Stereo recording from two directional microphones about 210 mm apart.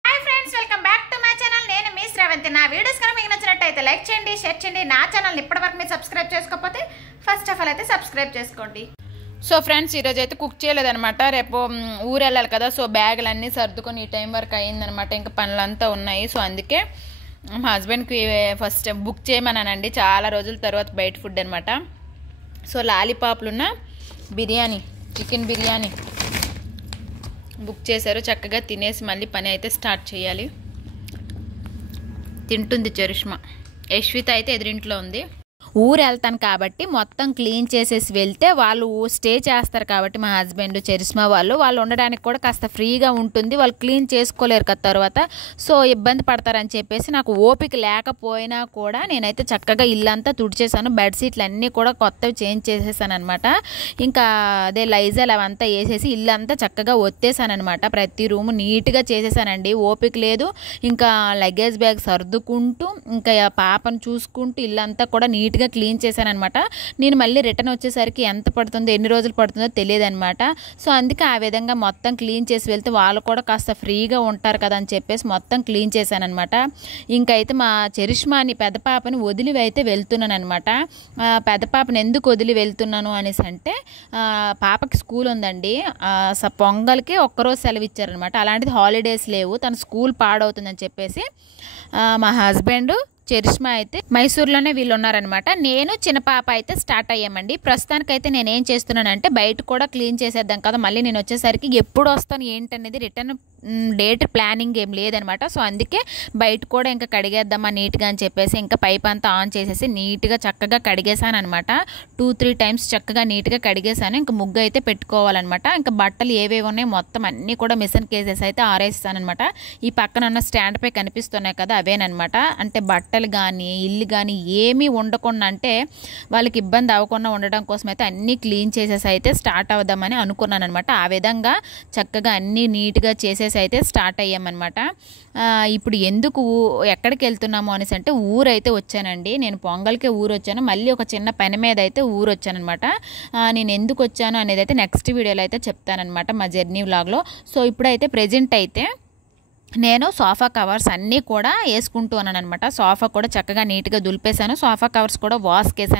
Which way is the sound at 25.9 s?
40° left (ahead or behind).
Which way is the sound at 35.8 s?
45° right (ahead or behind).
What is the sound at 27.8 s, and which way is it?
A woman's voice, centre (ahead or behind).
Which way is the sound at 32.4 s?
5° left (ahead or behind).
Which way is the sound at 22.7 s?
15° left (ahead or behind).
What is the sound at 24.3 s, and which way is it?
A woman's voice, 15° left (ahead or behind).